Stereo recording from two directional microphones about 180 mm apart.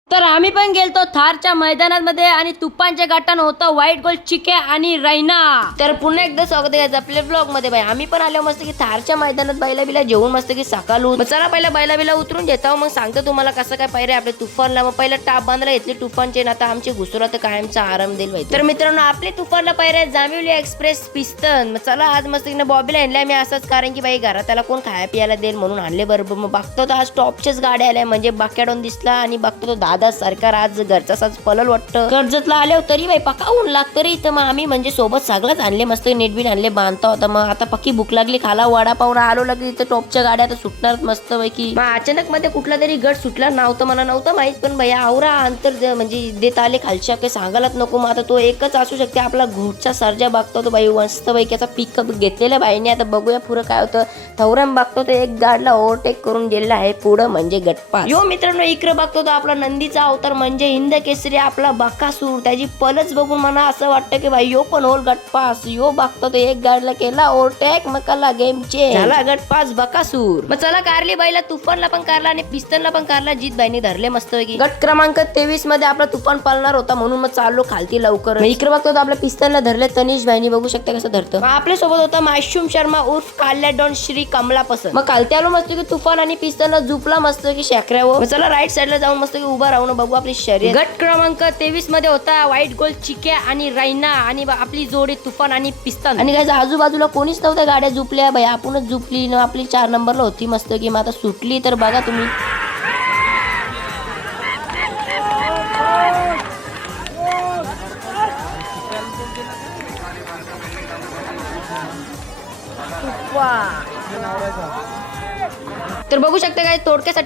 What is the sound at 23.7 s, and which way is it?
A woman's voice, 50° left (ahead or behind).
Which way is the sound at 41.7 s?
60° left (ahead or behind).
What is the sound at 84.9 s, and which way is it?
A woman's voice, 25° left (ahead or behind).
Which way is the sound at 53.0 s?
20° left (ahead or behind).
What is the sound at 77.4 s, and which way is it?
A woman's voice, 35° left (ahead or behind).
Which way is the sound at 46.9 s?
30° left (ahead or behind).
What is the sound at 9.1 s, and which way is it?
A woman's voice, 20° left (ahead or behind).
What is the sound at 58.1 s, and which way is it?
A woman's voice, 45° left (ahead or behind).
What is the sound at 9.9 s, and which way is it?
Speech, 40° left (ahead or behind).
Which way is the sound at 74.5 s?
20° left (ahead or behind).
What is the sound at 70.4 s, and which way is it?
A woman's voice, 50° left (ahead or behind).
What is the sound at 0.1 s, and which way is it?
A woman's voice, 30° left (ahead or behind).